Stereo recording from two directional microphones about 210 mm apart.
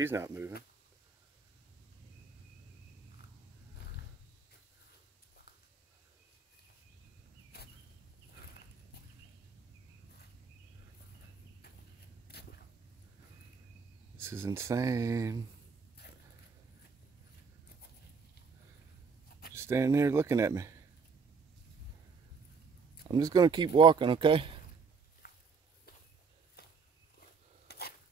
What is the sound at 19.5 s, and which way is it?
Speech, 10° right (ahead or behind).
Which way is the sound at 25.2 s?
45° left (ahead or behind).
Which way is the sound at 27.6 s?
50° left (ahead or behind).